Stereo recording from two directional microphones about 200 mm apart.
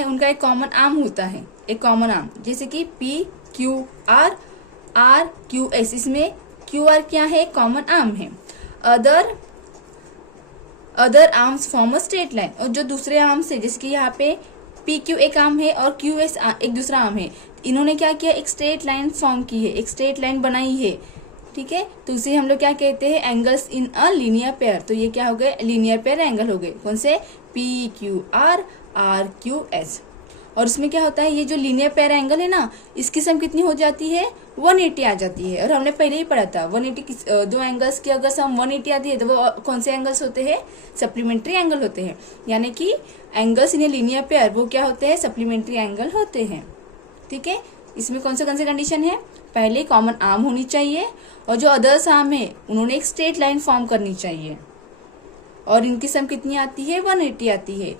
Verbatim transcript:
उनका एक common arm होता है, एक कॉमन आर्म, जैसे कि P Q R, are Q S, इसमें क्यू आर क्या है, कॉमन आर्म है। Other other arms form a straight line, और जो दूसरे आर्म्स है जैसे कि यहाँ पे पी क्यू एक आर्म है और क्यू एस एक दूसरा आर्म है, इन्होंने क्या किया, एक स्ट्रेट लाइन फॉर्म की है, एक स्ट्रेट लाइन बनाई है, ठीक है। तो उसे हम लोग क्या कहते हैं, angles in a linear pair. तो ये क्या हो गए, लीनियर पेयर एंगल हो गए, कौन से, P Q R, are Q S. और उसमें क्या होता है, ये जो लीनियर पेयर एंगल है ना, इसकी सम कितनी हो जाती है, एक सौ अस्सी आ जाती है। और हमने पहले ही पढ़ा था एक सौ अस्सी दो एंगल्स की अगर सम एक सौ अस्सी आती है तो वो कौन से एंगल्स होते हैं, सप्लीमेंट्री एंगल होते हैं। यानी कि angles in a linear pair वो क्या होते हैं, सप्लीमेंट्री एंगल होते हैं, ठीक है। इसमें कौन सा कौन सी कंडीशन है, पहले कॉमन आर्म होनी चाहिए, और जो अदर्स आर्म है उन्होंने एक स्ट्रेट लाइन फॉर्म करनी चाहिए, और इनकी सम कितनी आती है, एक सौ अस्सी आती है।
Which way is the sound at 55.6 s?
30° right (ahead or behind).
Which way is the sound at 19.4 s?
30° right (ahead or behind).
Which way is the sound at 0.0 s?
35° right (ahead or behind).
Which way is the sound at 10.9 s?
40° right (ahead or behind).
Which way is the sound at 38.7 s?
35° right (ahead or behind).